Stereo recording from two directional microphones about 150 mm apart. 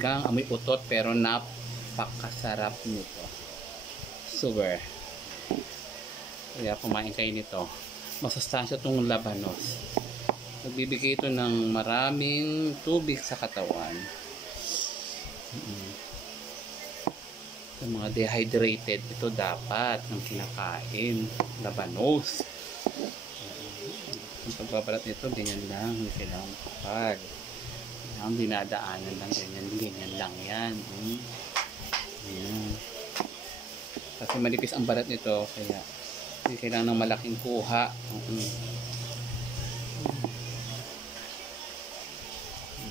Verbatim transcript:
Kang amoy utot pero napakasarap nito. Super. Kaya kumain kayo nito. Masustansya itong labanos. Nagbibigay ito ng maraming tubig sa katawan. Mm-hmm. Yung mga dehydrated, ito dapat ng kinakain. Labanos. Ang pagbabalat nito, ganyan lang. Hindi kailangan kapag. Ang dinadaanan lang, ganyan, ganyan lang yan. Hmm. Yan. Kasi manipis ang balat nito, kaya hindi kailangan ng malaking kuha. Hmm.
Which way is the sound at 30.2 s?
20° left (ahead or behind).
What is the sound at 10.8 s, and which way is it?
Speech, 25° left (ahead or behind).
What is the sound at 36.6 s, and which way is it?
Speech, 15° left (ahead or behind).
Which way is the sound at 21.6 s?
20° left (ahead or behind).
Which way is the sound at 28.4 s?
15° left (ahead or behind).